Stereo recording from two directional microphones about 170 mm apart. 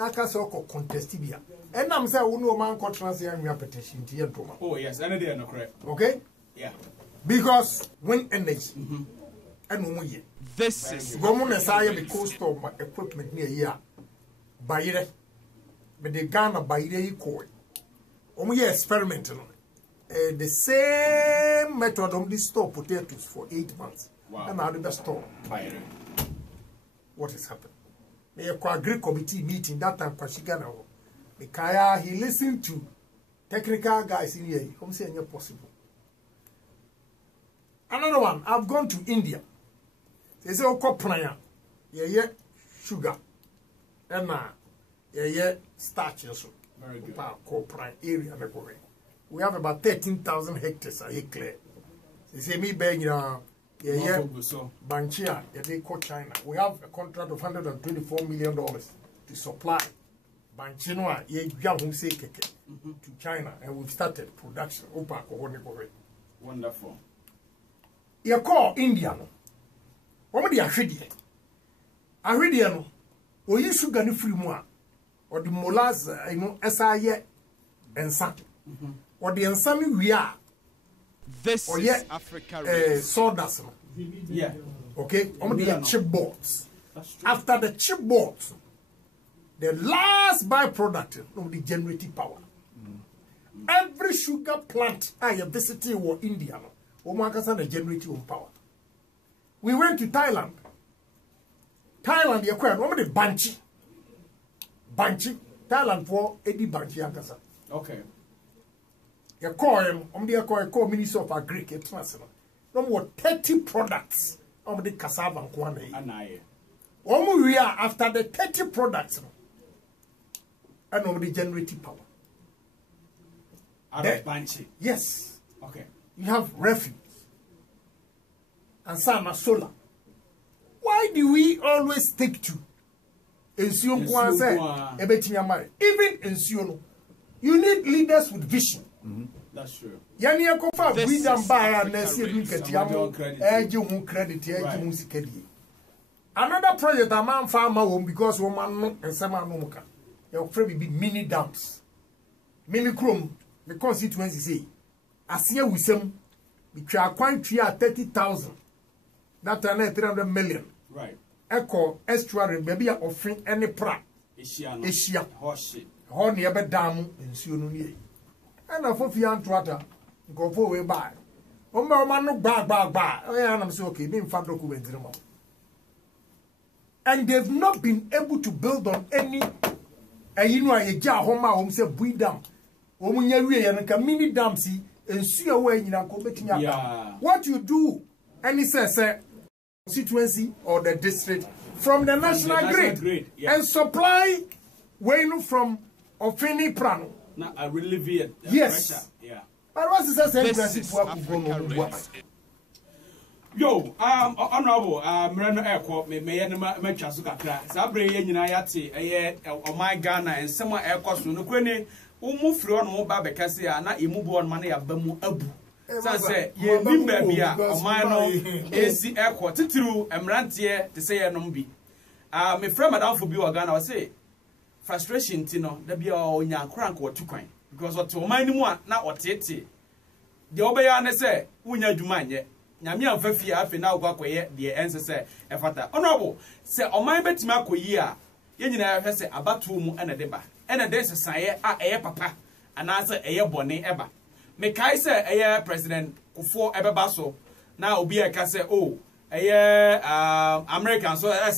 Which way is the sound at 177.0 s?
10° left (ahead or behind).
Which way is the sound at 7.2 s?
10° left (ahead or behind).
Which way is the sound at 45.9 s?
10° left (ahead or behind).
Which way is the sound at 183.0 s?
10° left (ahead or behind).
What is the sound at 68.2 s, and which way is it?
Speech, 10° left (ahead or behind).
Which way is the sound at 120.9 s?
10° left (ahead or behind).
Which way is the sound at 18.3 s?
15° left (ahead or behind).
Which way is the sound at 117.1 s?
10° left (ahead or behind).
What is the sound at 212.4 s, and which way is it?
Speech, 5° left (ahead or behind).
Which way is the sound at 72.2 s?
15° left (ahead or behind).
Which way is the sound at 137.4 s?
10° left (ahead or behind).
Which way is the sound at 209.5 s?
Centre (ahead or behind).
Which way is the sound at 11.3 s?
15° left (ahead or behind).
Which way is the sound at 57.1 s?
10° left (ahead or behind).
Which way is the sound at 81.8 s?
20° left (ahead or behind).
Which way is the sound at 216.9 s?
5° left (ahead or behind).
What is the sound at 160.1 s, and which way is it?
Speech, 15° left (ahead or behind).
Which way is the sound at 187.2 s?
15° left (ahead or behind).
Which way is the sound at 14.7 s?
15° left (ahead or behind).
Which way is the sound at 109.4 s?
10° left (ahead or behind).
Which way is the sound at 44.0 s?
15° left (ahead or behind).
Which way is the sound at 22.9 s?
15° left (ahead or behind).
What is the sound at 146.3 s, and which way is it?
Speech, 15° left (ahead or behind).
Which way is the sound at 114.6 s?
10° left (ahead or behind).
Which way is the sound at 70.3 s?
15° left (ahead or behind).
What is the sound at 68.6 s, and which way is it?
Speech, 10° left (ahead or behind).